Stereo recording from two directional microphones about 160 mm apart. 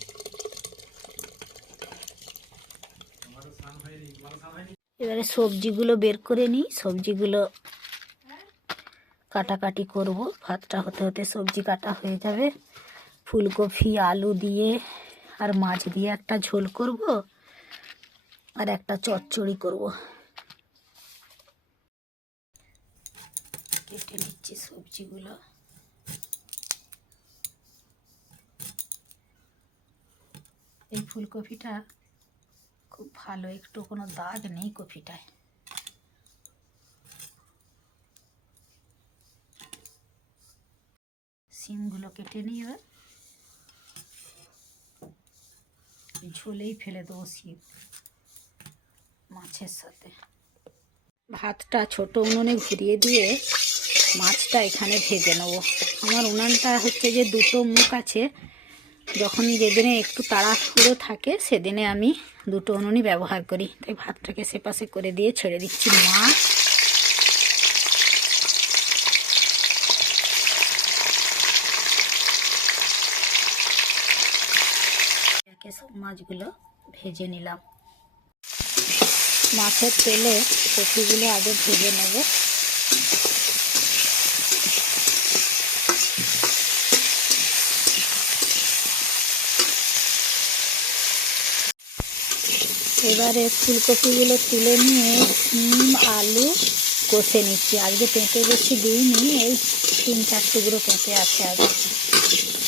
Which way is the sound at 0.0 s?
25° left (ahead or behind).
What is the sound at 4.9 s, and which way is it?
Speech, 10° left (ahead or behind).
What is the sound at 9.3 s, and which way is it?
Speech, 10° right (ahead or behind).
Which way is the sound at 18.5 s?
15° right (ahead or behind).